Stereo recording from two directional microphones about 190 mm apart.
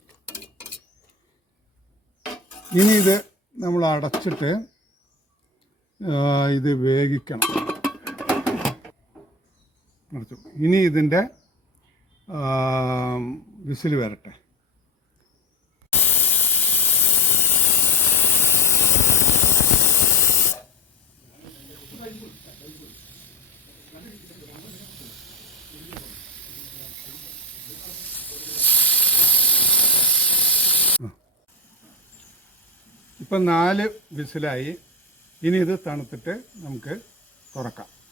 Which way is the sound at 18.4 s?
15° left (ahead or behind).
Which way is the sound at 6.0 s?
25° left (ahead or behind).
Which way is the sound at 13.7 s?
20° left (ahead or behind).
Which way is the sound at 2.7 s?
15° left (ahead or behind).